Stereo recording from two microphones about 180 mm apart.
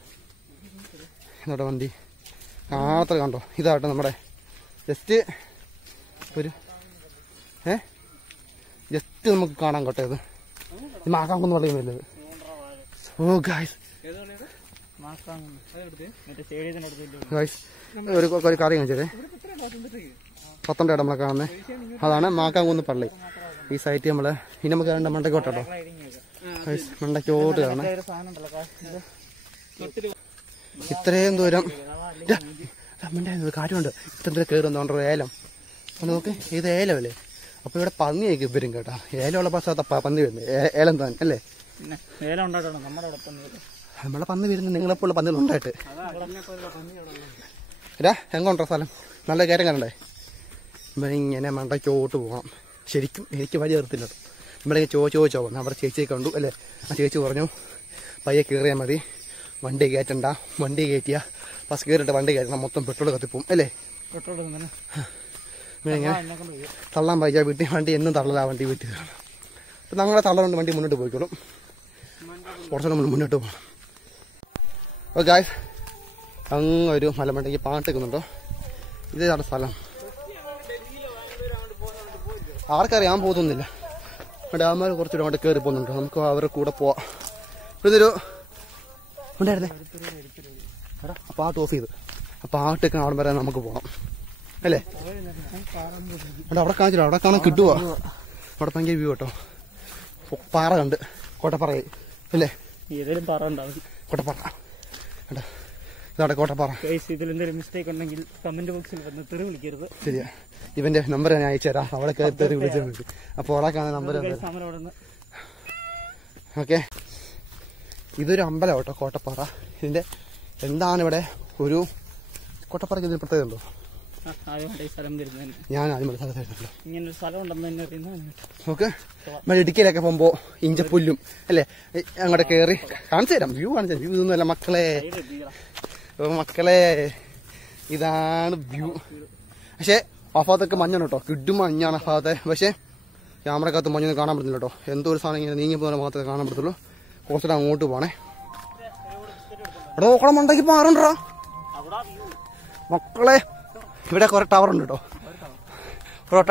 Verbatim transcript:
ഇതോടെ വണ്ടി മാത്രം കണ്ടോ. ഇതാട്ടോ നമ്മുടെ ജസ്റ്റ് ഒരു ഏ ജസ്റ്റ് നമുക്ക് കാണാൻ കേട്ടോ. ഇത് മാക്കാങ്കുന്ന് പറയുന്നില്ല. ഓ ഗായ്സ് ഗായ്സ് ഒരു ഒരു കാര്യം കാണിച്ചേ. പത്തൊണ്ടോ നമ്മളെ കാണുന്നത് അതാണ് മാക്കാങ്കുന്ന് പള്ളി. ഈ സൈറ്റ് നമ്മള് ഇനി നമുക്ക് രണ്ട് മണ്ടക്കോട്ടോ മണ്ടക്കോട്ട് കാണാം. ഇത്രയും ദൂരം കാര്യമുണ്ട്. ഇത്ര കയറി വന്നോണ്ടോ ഏലം ഒന്ന് നോക്ക്. ഇത് ഏലമല്ലേ? അപ്പൊ ഇവിടെ പന്നിയൊക്കെ വരും കേട്ടാ. ഏലമുള്ള പശ്ചാത്ത പന്നി വരുന്നത് ഏലം താൻ അല്ലേ? നമ്മളെ പന്നി വരുന്നത് നിങ്ങളെപ്പോഴുള്ള പന്നികൾ ഉണ്ടായിട്ട്. എടാ എങ്ങോട്ടോ സ്ഥലം? നല്ല കയറ്റം കണ്ടേ. ഇങ്ങനെ മണ്ടക്കോട്ട് പോകാം. ശരിക്കും എനിക്ക് വഴി നിർത്തില്ല. നമ്മളിങ്ങനെ ചോദിച്ചു ചോദിച്ചോ അവിടെ ചേച്ചിയെ കണ്ടു അല്ലേ? ആ ചേച്ചി പറഞ്ഞു പയ്യെ കയറിയാൽ മതി, വണ്ടി കയറ്റണ്ട, വണ്ടി കയറ്റിയ ബസ് കയറിയിട്ട് വണ്ടി കയറ്റണം, മൊത്തം പെട്രോൾ കത്തിപ്പോവും അല്ലേ? പെട്രോൾ തള്ളാൻ പയ്യ വീട്ടിൽ വണ്ടി എന്നും തള്ളലാ വണ്ടി വീട്ടിൽ. അപ്പം ഞങ്ങളെ തള്ളതുകൊണ്ട് വണ്ടി മുന്നോട്ട് പോയിക്കോളും. കുറച്ച് നമ്മൾ മുന്നോട്ട് പോകണം. അപ്പോൾ ഗായ്സ് അങ്ങൊരു മലമണ്ടയ്ക്ക് പാട്ട് വെക്കുന്നുണ്ടോ? ഇതാണ് സ്ഥലം. ആർക്കറിയാൻ പോകുന്നില്ല. ഡാമർ കുറച്ചുകൂടെ അങ്ങോട്ട് കയറി പോകുന്നുണ്ട്. നമുക്ക് അവരുടെ കൂടെ പോവാം. ഇതൊരു ഉണ്ടായിരുന്നേ ആ പാട്ട് ഓഫ് ചെയ്ത് ആ പാട്ടൊക്കെ അവിടെ വരെ നമുക്ക് പോകണം അല്ലേ? അവിടെ കാണിച്ചില്ല, അവിടെ കാണാൻ കിട്ടുവാ. അവിടെ ഭയങ്കര വ്യൂ കേട്ടോ. പാറ കണ്ട് കോട്ടപ്പാറ അല്ലേ? ഏതെങ്കിലും പാറ ഉണ്ടാവും. കോട്ടപ്പാറ കേട്ടോ. ഇതാണ് കോട്ടപ്പാറ. ഇതിലെന്തെങ്കിലും മിസ്റ്റേക്ക് ഉണ്ടെങ്കിൽ കമന്റ് ബോക്സിൽ വന്ന് തെറി വിളിക്കരുത്. ശരിയാ. ഇവന്റെ നമ്പർ ഞാൻ അയച്ചുതരാം. അവിടെ കയറി തെറി വിളിച്ചാൽ മതി. അപ്പോൾ ഓളാക്കാണ് നമ്പർ. ഓക്കെ. ഇതൊരു അമ്പലം കേട്ടോ കോട്ടപ്പാറ. ഇതിന്റെ എന്താണ് ഇവിടെ ഒരു കോട്ടപ്പാറയ്ക്ക് ഇതിന് പ്രത്യേകത ഉണ്ടോ? ഞാൻ ആദ്യം ഓക്കെ. നമ്മൾ ഇടുക്കിയിലൊക്കെ പോകുമ്പോ ഇഞ്ചപ്പുല്ലും അല്ലേ അങ്ങോട്ട് കയറി കാണിച്ചു തരാം. വ്യൂ കാണിച്ചു തരാം. വ്യൂ ഇതൊന്നുമല്ല മക്കളെ. മക്കളെ ഇതാണ് വ്യൂ. പക്ഷെ ആ ഭാഗത്തൊക്കെ മഞ്ഞാണ് കേട്ടോ. കിഡും മഞ്ഞാണ് ആ ഭാഗത്തെ. പക്ഷെ ക്യാമറക്കകത്ത് മഞ്ഞൊന്നും കാണാൻ പറ്റുന്നില്ല കേട്ടോ. എന്തോ ഒരു സാധനം ഇങ്ങനെ നീങ്ങി പോകുന്ന മാത്രമേ കാണാൻ പറ്റത്തുള്ളൂ. കുറച്ചിട്ട് അങ്ങോട്ട് പോണേ. ഇവിടെ നോക്കണം മണ്ടയ്ക്ക് പാറുണ്ടോ മക്കളെ. ഇവിടെ കുറെ ടവർ ഉണ്ട് കേട്ടോ.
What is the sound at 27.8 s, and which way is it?
Speech, 50° right (ahead or behind).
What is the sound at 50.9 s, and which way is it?
Speech, centre (ahead or behind).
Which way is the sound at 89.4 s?
10° right (ahead or behind).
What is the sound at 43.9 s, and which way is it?
Speech, 10° right (ahead or behind).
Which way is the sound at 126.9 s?
50° right (ahead or behind).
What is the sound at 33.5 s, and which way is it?
Speech, 10° left (ahead or behind).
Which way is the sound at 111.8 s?
15° right (ahead or behind).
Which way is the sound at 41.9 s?
65° right (ahead or behind).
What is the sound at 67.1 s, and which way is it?
A man's voice, 5° right (ahead or behind).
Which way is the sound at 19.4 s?
65° left (ahead or behind).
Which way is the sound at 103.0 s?
35° right (ahead or behind).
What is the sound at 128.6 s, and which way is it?
Speech, centre (ahead or behind).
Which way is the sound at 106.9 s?
45° right (ahead or behind).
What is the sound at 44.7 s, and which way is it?
Speech, 15° right (ahead or behind).